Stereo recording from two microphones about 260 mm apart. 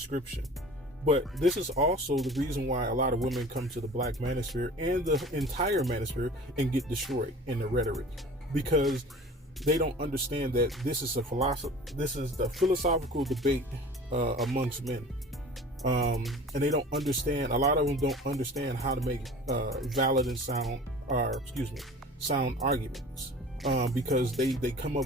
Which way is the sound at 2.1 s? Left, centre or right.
Centre.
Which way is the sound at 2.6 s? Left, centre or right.
Right.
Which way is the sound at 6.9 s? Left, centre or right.
Centre.